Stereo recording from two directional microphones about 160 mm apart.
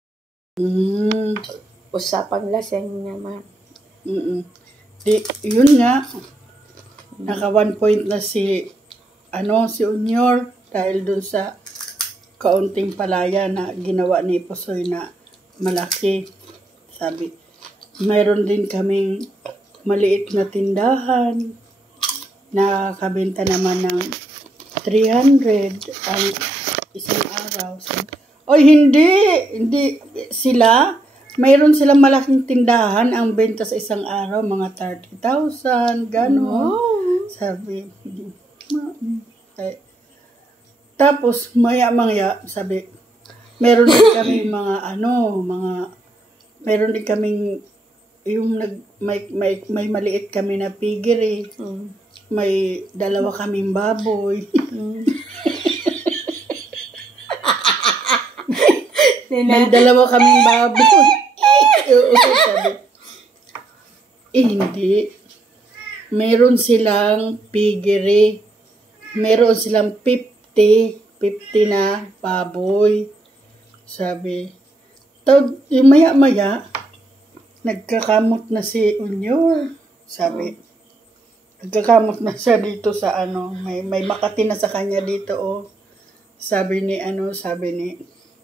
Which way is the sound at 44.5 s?
10° left (ahead or behind).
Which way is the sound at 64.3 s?
10° left (ahead or behind).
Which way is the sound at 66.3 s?
15° left (ahead or behind).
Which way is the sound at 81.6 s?
10° left (ahead or behind).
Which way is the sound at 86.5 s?
10° left (ahead or behind).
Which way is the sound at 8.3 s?
5° left (ahead or behind).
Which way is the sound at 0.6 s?
Centre (ahead or behind).